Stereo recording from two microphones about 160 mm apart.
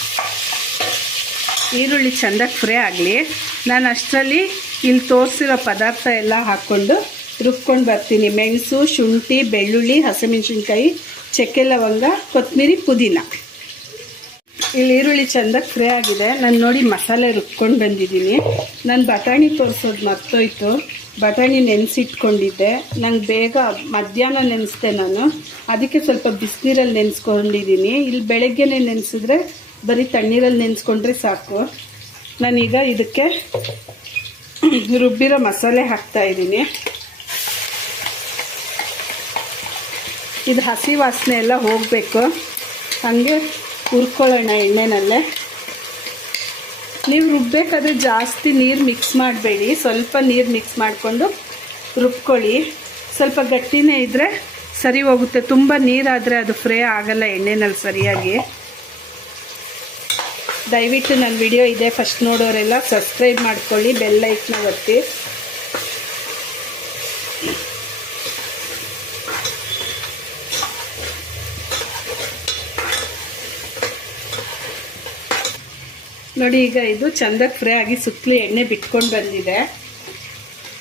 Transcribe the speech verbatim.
ಈರುಳ್ಳಿ ಚೆಂದಾಗಿ ಫ್ರೈ ಆಗಲಿ. ನಾನು ಅಷ್ಟರಲ್ಲಿ ಇಲ್ಲಿ ತೋರಿಸಿರೋ ಪದಾರ್ಥ ಎಲ್ಲ ಹಾಕ್ಕೊಂಡು ರುಬ್ಕೊಂಡು ಬರ್ತೀನಿ. ಮೆಣಸು, ಶುಂಠಿ, ಬೆಳ್ಳುಳ್ಳಿ, ಹಸಿಮೆಣಸಿನ್ಕಾಯಿ, ಚಕ್ಕೆ ಲವಂಗ, ಕೊತ್ತಂಬರಿ, ಪುದೀನ. ಇಲ್ಲಿ ಈರುಳ್ಳಿ ಚೆಂದಾಗಿ ಫ್ರೈ ಆಗಿದೆ. ನಾನು ನೋಡಿ ಮಸಾಲೆ ರುಬ್ಕೊಂಡು ಬಂದಿದ್ದೀನಿ. ನಾನು ಬಟಾಣಿ ತೋರಿಸೋದು ಮರ್ತೋಯ್ತು. ಬಟಾಣಿ ನೆನೆಸಿಟ್ಕೊಂಡಿದ್ದೆ. ನಂಗೆ ಬೇಗ ಮಧ್ಯಾಹ್ನ ನೆನೆಸ್ದೆ ನಾನು, ಅದಕ್ಕೆ ಸ್ವಲ್ಪ ಬಿಸಿನೀರಲ್ಲಿ ನೆನೆಸ್ಕೊಂಡಿದ್ದೀನಿ. ಇಲ್ಲಿ ಬೆಳಗ್ಗೆನೇ ನೆನೆಸಿದ್ರೆ ಬರೀ ತಣ್ಣೀರಲ್ಲಿ ನೆನೆಸ್ಕೊಂಡ್ರೆ ಸಾಕು. ನಾನೀಗ ಇದಕ್ಕೆ ರುಬ್ಬಿರೋ ಮಸಾಲೆ ಹಾಕ್ತಾಯಿದ್ದೀನಿ. ಇದು ಹಸಿ ವಾಸನೆ ಎಲ್ಲ ಹೋಗಬೇಕು, ಹಾಗೆ ಹುರ್ಕೊಳ್ಳೋಣ ಎಣ್ಣೆನಲ್ಲೇ. ನೀವು ರುಬ್ಬೇಕಾದ್ರೆ ಜಾಸ್ತಿ ನೀರು ಮಿಕ್ಸ್ ಮಾಡಬೇಡಿ, ಸ್ವಲ್ಪ ನೀರು ಮಿಕ್ಸ್ ಮಾಡಿಕೊಂಡು ರುಬ್ಕೊಳ್ಳಿ. ಸ್ವಲ್ಪ ಗಟ್ಟಿನೇ ಇದ್ದರೆ ಸರಿ ಹೋಗುತ್ತೆ. ತುಂಬ ನೀರಾದರೆ ಅದು ಫ್ರೈ ಆಗಲ್ಲ ಎಣ್ಣೆನಲ್ಲಿ ಸರಿಯಾಗಿ. ದಯವಿಟ್ಟು ನನ್ನ ವಿಡಿಯೋ ಇದೆ ಫಸ್ಟ್ ನೋಡೋರೆಲ್ಲ ಸಬ್ಸ್ಕ್ರೈಬ್ ಮಾಡ್ಕೊಳ್ಳಿ, ಬೆಲ್ ಐಕನ್ನ ಒತ್ತಿ. ನೋಡಿ ಈಗ ಇದು ಚೆಂದಾಗಿ ಫ್ರೈ ಆಗಿ ಸುತ್ತಲೂ ಎಣ್ಣೆ ಬಿಟ್ಕೊಂಡು ಬಂದಿದೆ.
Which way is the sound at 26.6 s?
50° left (ahead or behind).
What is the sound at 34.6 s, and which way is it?
Speech, 35° left (ahead or behind).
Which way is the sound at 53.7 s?
20° left (ahead or behind).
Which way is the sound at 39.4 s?
75° left (ahead or behind).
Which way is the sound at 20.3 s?
70° left (ahead or behind).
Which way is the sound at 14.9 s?
55° left (ahead or behind).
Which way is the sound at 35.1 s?
55° left (ahead or behind).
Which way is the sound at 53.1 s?
40° left (ahead or behind).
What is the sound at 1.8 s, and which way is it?
Stir, 20° left (ahead or behind).